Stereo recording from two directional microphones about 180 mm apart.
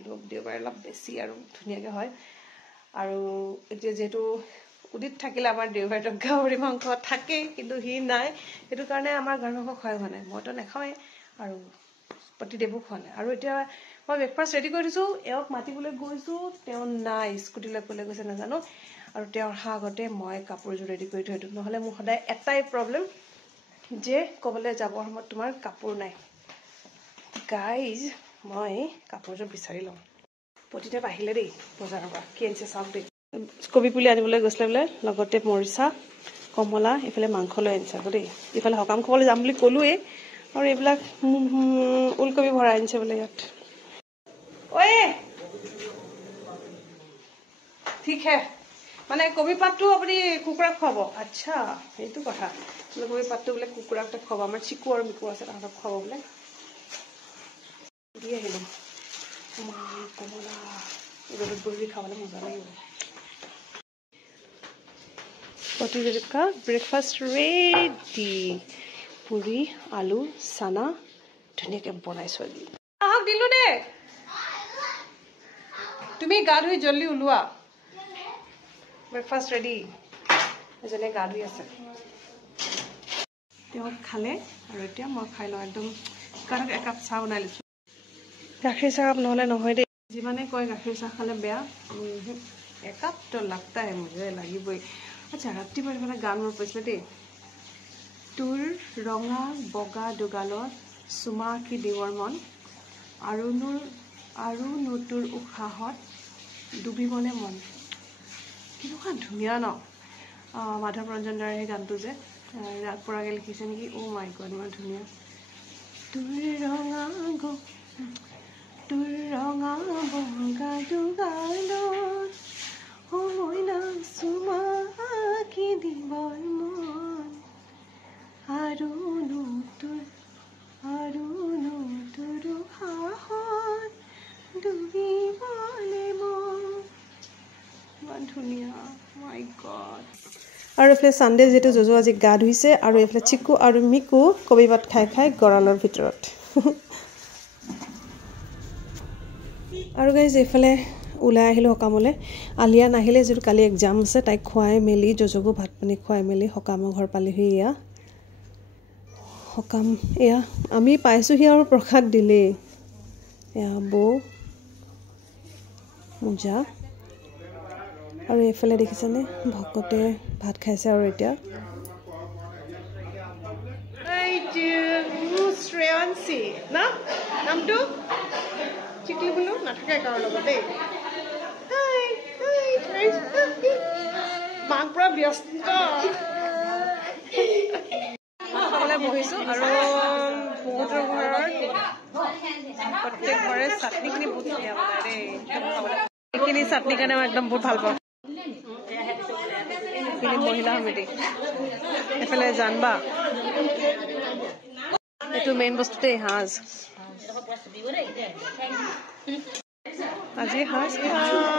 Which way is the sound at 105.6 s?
5° left (ahead or behind).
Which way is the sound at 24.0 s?
Centre (ahead or behind).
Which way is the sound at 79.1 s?
Centre (ahead or behind).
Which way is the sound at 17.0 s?
Centre (ahead or behind).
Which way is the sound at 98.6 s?
5° left (ahead or behind).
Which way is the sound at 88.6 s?
Centre (ahead or behind).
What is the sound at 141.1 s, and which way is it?
A woman's voice, 45° left (ahead or behind).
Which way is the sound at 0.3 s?
Centre (ahead or behind).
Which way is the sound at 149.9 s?
55° left (ahead or behind).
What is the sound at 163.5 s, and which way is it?
A woman's voice, 40° left (ahead or behind).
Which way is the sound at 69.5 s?
5° right (ahead or behind).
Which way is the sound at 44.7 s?
Centre (ahead or behind).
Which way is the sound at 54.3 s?
5° left (ahead or behind).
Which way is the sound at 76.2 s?
Centre (ahead or behind).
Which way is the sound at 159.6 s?
40° left (ahead or behind).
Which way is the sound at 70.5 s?
5° left (ahead or behind).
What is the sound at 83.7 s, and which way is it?
Speech, centre (ahead or behind).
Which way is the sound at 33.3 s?
5° right (ahead or behind).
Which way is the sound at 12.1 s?
5° right (ahead or behind).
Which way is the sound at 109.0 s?
Centre (ahead or behind).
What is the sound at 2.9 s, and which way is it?
Speech, centre (ahead or behind).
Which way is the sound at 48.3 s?
5° left (ahead or behind).